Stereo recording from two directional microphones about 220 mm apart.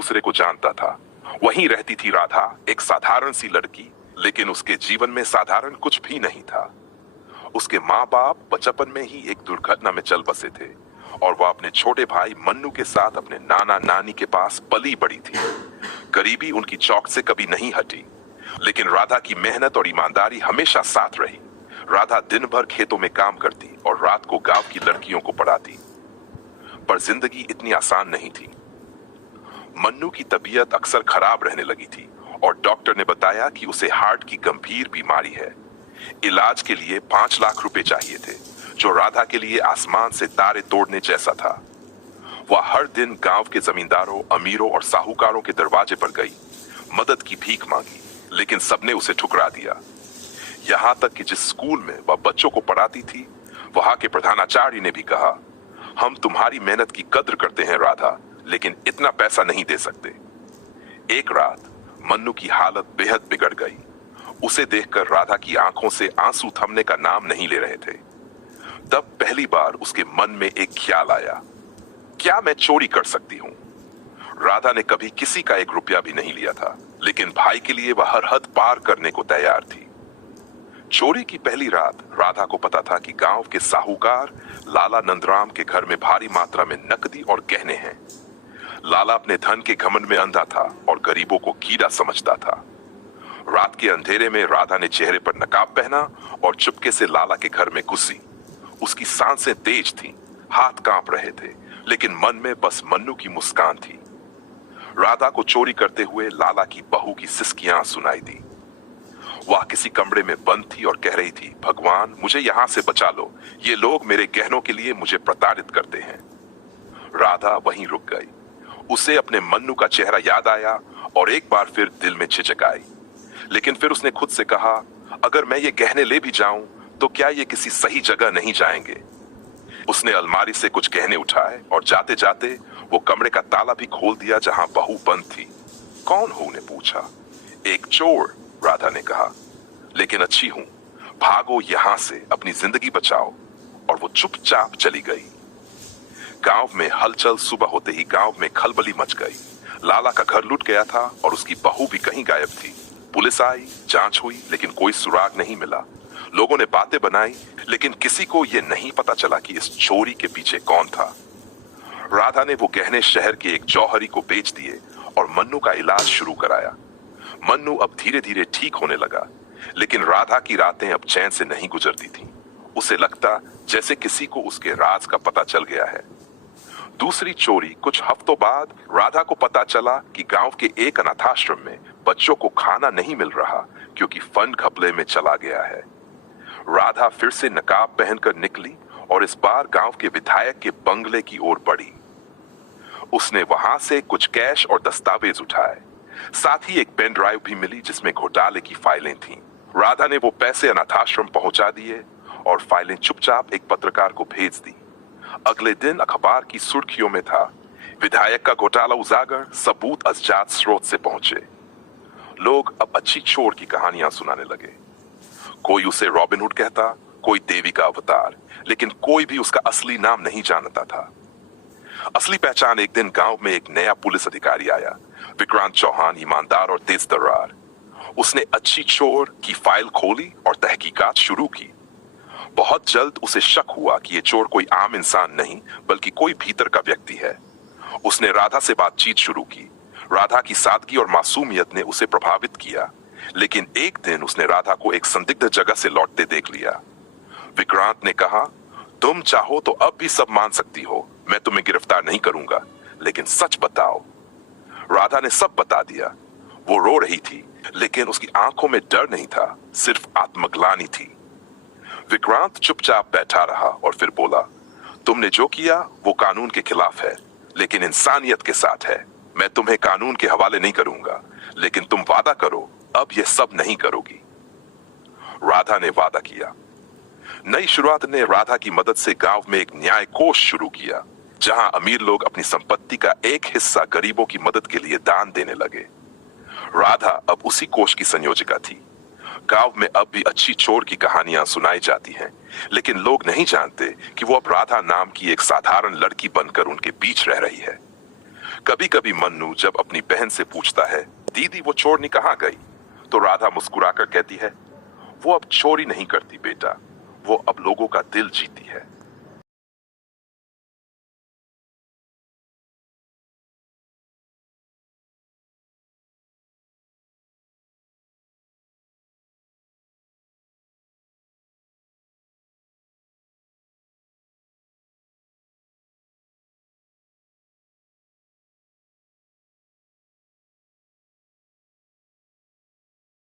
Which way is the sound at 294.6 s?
60° left (ahead or behind).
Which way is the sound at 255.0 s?
60° left (ahead or behind).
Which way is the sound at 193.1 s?
55° left (ahead or behind).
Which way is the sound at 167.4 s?
55° left (ahead or behind).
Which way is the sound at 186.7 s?
55° left (ahead or behind).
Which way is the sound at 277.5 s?
60° left (ahead or behind).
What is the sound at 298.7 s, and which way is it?
Speech, 60° left (ahead or behind).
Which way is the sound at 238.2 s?
65° left (ahead or behind).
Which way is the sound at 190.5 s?
55° left (ahead or behind).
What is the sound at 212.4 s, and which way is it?
Speech, 55° left (ahead or behind).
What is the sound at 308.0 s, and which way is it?
Speech, 55° left (ahead or behind).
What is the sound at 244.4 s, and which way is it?
Speech, 60° left (ahead or behind).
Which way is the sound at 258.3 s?
60° left (ahead or behind).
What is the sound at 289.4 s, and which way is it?
Speech, 60° left (ahead or behind).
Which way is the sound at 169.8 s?
55° left (ahead or behind).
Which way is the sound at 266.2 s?
60° left (ahead or behind).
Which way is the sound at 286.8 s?
65° left (ahead or behind).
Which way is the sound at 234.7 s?
60° left (ahead or behind).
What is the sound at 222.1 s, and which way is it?
Speech, 60° left (ahead or behind).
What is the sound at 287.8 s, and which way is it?
Speech, 60° left (ahead or behind).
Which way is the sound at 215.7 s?
60° left (ahead or behind).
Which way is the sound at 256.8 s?
60° left (ahead or behind).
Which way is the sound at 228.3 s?
60° left (ahead or behind).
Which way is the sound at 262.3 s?
60° left (ahead or behind).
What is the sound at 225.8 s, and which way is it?
Speech, 60° left (ahead or behind).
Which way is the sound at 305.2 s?
50° left (ahead or behind).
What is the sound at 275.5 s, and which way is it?
Speech, 60° left (ahead or behind).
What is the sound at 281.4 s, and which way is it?
Speech, 55° left (ahead or behind).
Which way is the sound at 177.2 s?
55° left (ahead or behind).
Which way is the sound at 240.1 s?
60° left (ahead or behind).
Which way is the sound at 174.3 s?
60° left (ahead or behind).